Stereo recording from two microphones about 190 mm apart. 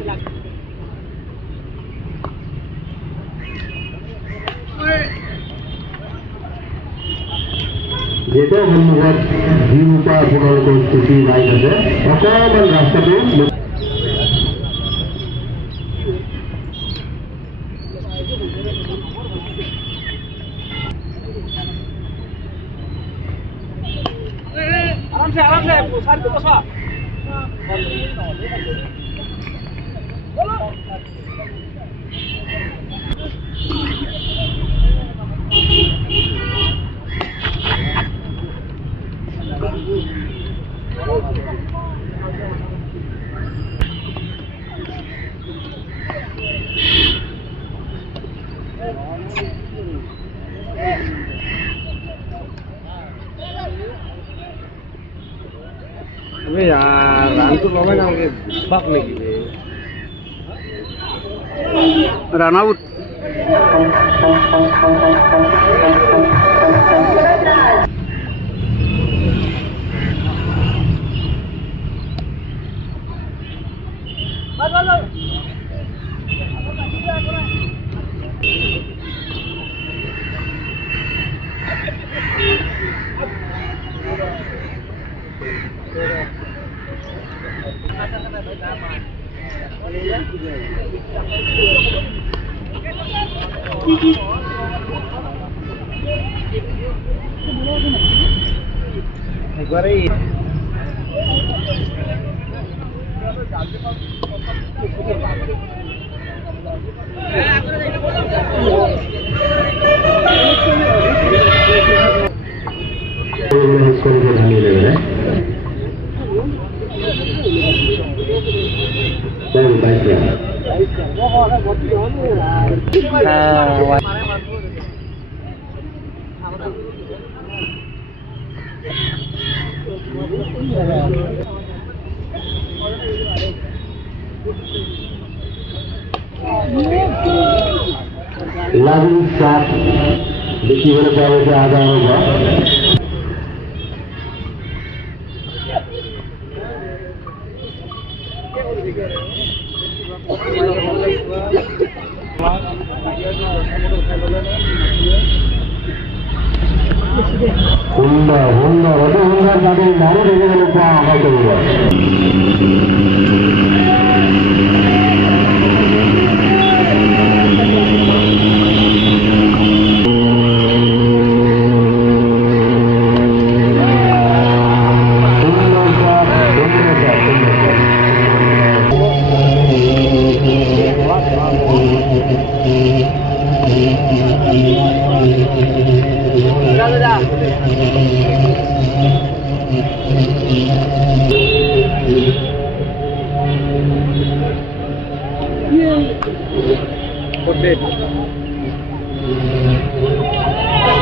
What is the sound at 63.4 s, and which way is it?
Speech, 45° right (ahead or behind).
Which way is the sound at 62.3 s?
10° left (ahead or behind).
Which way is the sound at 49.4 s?
90° left.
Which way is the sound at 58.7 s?
70° left (ahead or behind).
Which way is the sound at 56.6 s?
70° left (ahead or behind).